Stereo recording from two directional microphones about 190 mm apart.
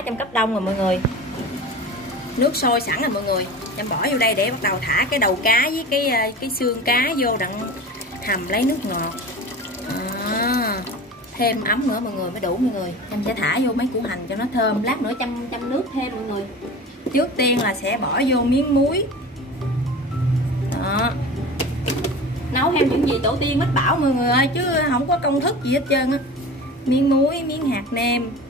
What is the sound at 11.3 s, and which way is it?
A woman's voice, 50° left (ahead or behind).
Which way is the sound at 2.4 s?
55° left (ahead or behind).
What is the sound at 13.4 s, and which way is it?
A woman's voice, 65° left (ahead or behind).